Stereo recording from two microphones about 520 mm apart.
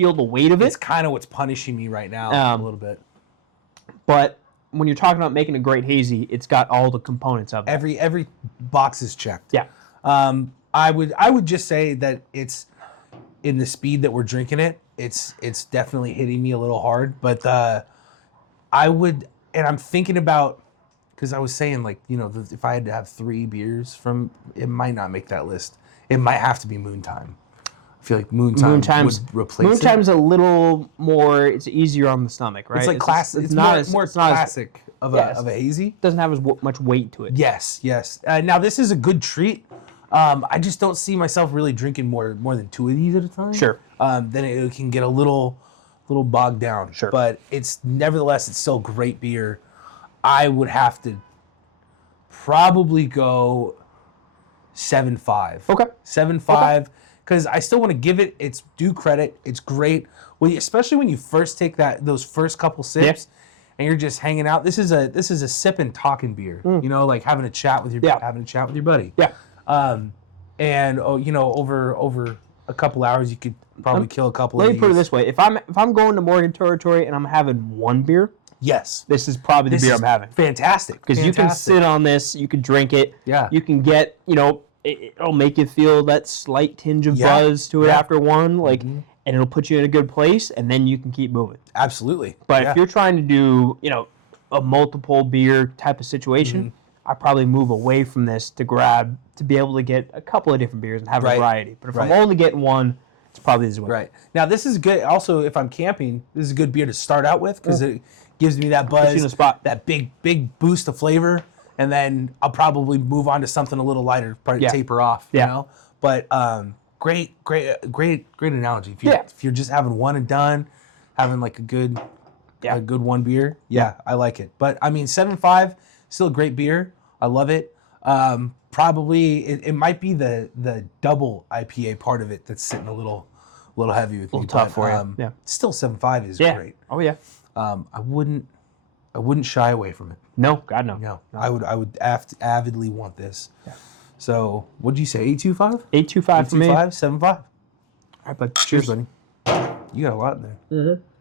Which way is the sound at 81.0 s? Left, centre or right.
Right.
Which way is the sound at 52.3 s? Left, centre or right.
Left.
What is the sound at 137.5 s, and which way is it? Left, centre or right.
Speech, left.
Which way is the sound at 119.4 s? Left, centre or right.
Left.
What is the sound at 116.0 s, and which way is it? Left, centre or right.
Speech, left.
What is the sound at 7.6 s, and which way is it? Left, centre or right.
Speech, left.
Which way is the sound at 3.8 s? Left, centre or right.
Right.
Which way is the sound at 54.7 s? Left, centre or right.
Left.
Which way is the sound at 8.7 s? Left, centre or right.
Left.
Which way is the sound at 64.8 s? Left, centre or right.
Left.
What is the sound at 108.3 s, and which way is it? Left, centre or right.
Speech, left.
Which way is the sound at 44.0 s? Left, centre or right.
Left.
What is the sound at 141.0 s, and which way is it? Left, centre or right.
Speech, left.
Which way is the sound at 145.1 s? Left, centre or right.
Left.